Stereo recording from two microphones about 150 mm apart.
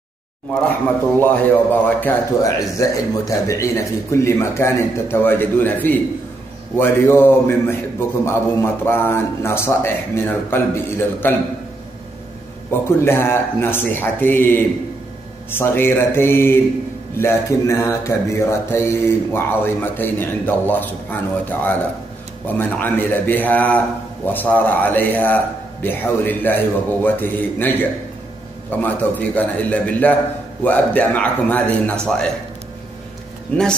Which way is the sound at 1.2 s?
10° left (ahead or behind).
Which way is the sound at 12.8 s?
15° left (ahead or behind).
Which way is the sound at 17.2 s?
20° left (ahead or behind).